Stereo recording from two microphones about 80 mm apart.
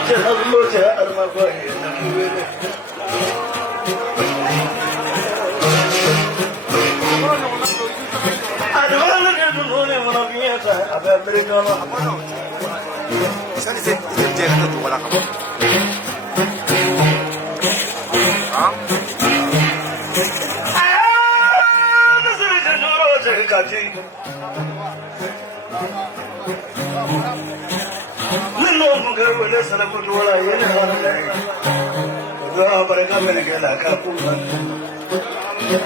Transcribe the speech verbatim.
Saan isin isin dyan na ito? Wala ka ba? Ha?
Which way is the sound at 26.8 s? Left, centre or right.
Left.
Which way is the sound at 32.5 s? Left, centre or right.
Right.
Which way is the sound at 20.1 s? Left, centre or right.
Left.